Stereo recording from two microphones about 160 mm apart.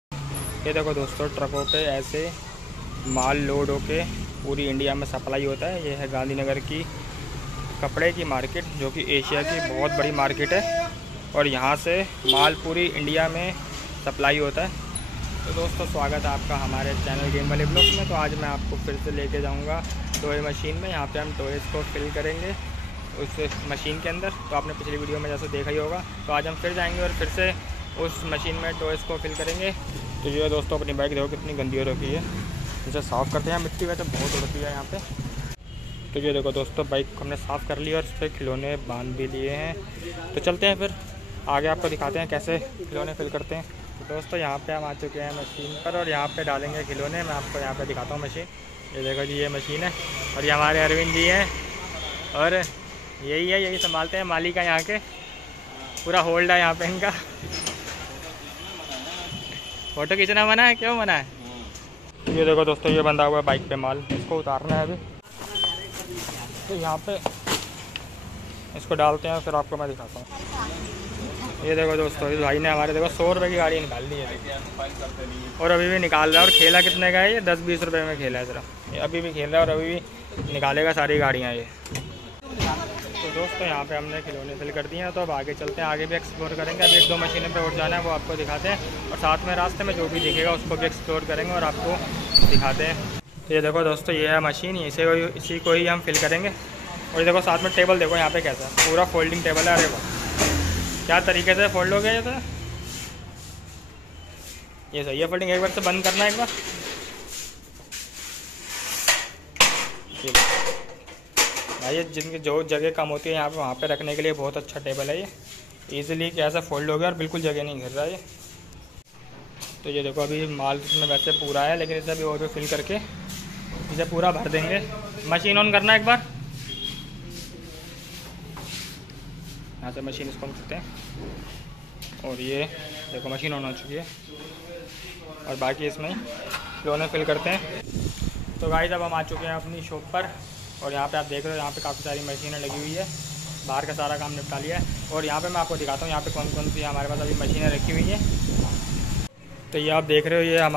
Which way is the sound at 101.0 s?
5° left (ahead or behind).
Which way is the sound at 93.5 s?
5° left (ahead or behind).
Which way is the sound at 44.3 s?
10° right (ahead or behind).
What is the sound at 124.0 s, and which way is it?
A man's voice, 15° right (ahead or behind).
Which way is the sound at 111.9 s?
Centre (ahead or behind).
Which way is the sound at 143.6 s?
Centre (ahead or behind).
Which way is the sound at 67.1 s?
5° right (ahead or behind).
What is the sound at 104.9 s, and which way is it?
Speech, centre (ahead or behind).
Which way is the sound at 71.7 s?
5° right (ahead or behind).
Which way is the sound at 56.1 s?
5° right (ahead or behind).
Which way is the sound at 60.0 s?
15° right (ahead or behind).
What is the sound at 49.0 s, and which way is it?
Speech, centre (ahead or behind).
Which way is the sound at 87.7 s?
5° right (ahead or behind).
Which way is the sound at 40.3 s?
15° right (ahead or behind).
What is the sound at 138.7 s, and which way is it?
Speech, centre (ahead or behind).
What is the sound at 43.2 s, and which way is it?
Speech, 20° right (ahead or behind).